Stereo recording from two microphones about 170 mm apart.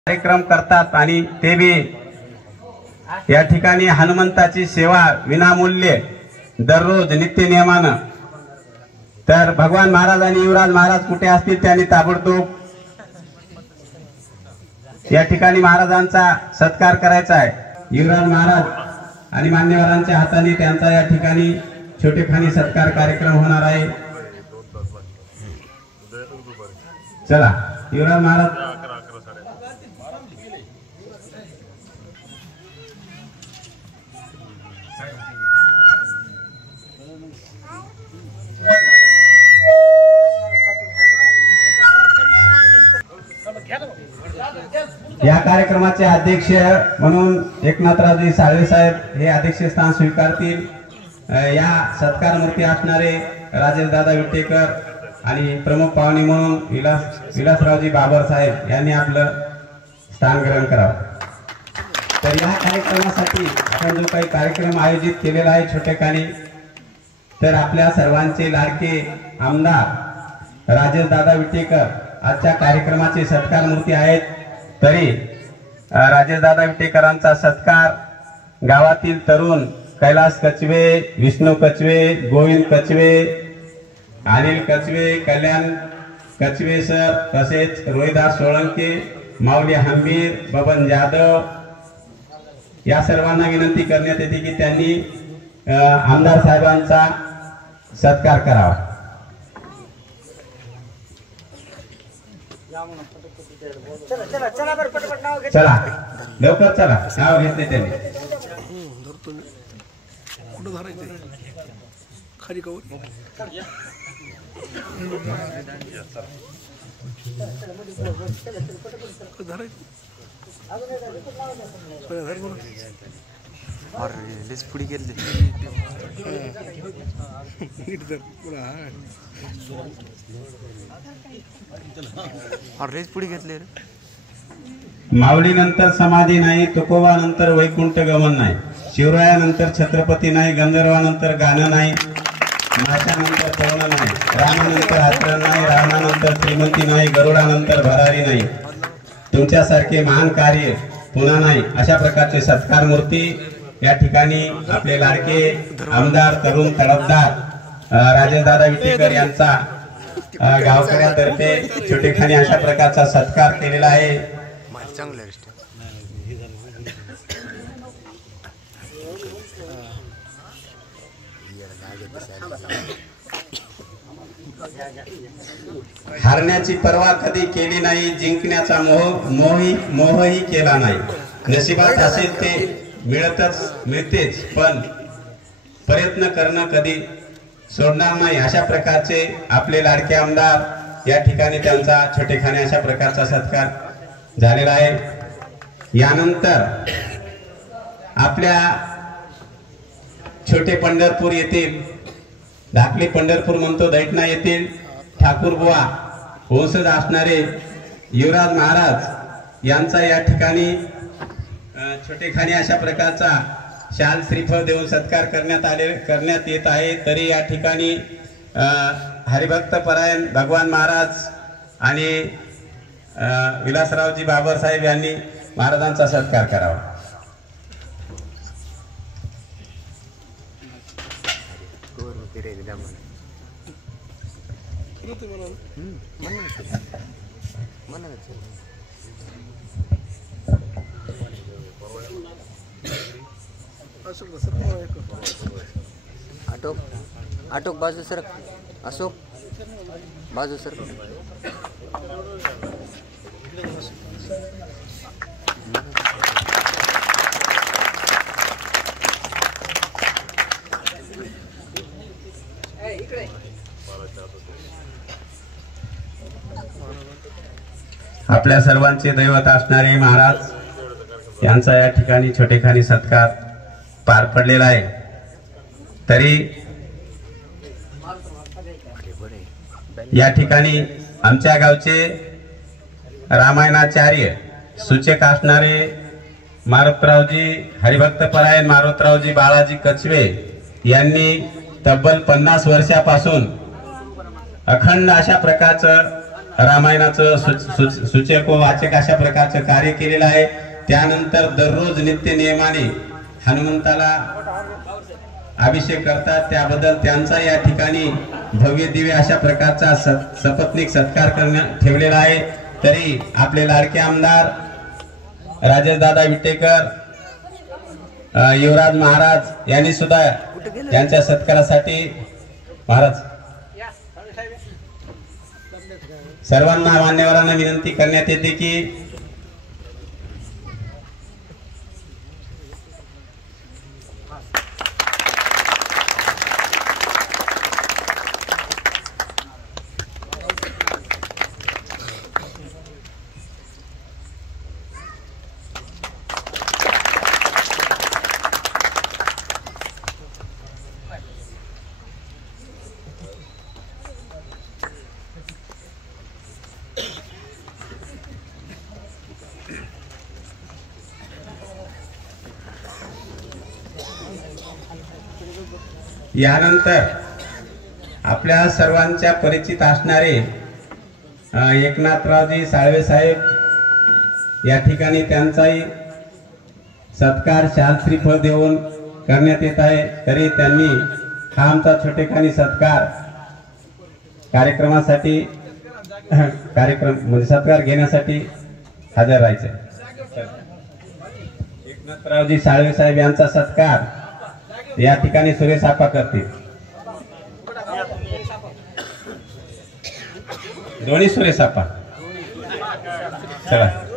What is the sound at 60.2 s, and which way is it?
Speech, 70° left (ahead or behind).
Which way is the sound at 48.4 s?
60° left (ahead or behind).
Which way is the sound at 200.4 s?
60° left (ahead or behind).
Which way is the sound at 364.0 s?
20° right (ahead or behind).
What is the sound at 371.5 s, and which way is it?
Speech, 70° left (ahead or behind).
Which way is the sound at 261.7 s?
65° right (ahead or behind).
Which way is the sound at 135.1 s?
35° left (ahead or behind).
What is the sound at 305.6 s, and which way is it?
A man's voice, 70° left (ahead or behind).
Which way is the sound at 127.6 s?
55° left (ahead or behind).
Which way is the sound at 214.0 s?
65° left (ahead or behind).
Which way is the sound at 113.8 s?
65° left (ahead or behind).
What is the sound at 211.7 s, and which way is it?
A man's voice, 70° left (ahead or behind).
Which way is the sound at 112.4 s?
5° left (ahead or behind).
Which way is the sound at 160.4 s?
50° left (ahead or behind).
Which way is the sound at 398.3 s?
35° left (ahead or behind).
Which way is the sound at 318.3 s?
30° left (ahead or behind).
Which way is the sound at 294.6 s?
35° left (ahead or behind).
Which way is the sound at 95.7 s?
60° left (ahead or behind).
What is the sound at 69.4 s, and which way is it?
A man's voice, 65° left (ahead or behind).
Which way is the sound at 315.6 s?
35° left (ahead or behind).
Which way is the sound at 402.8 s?
10° left (ahead or behind).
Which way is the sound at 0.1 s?
15° left (ahead or behind).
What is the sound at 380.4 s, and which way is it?
A man's voice, 65° left (ahead or behind).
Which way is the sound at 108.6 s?
35° right (ahead or behind).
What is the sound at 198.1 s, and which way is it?
A man's voice, 65° left (ahead or behind).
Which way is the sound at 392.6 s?
35° left (ahead or behind).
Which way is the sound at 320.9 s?
35° left (ahead or behind).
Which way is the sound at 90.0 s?
65° left (ahead or behind).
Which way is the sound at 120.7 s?
30° left (ahead or behind).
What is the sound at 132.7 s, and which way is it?
Speech, 15° right (ahead or behind).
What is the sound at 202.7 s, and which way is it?
A man's voice, 50° left (ahead or behind).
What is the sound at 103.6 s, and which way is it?
Speech, 30° right (ahead or behind).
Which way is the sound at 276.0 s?
20° left (ahead or behind).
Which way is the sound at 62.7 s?
40° left (ahead or behind).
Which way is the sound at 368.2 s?
60° left (ahead or behind).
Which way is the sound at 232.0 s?
20° right (ahead or behind).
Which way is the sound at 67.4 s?
65° left (ahead or behind).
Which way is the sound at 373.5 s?
65° left (ahead or behind).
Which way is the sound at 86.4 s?
70° left (ahead or behind).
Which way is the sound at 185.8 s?
60° left (ahead or behind).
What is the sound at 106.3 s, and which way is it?
Speech, 45° left (ahead or behind).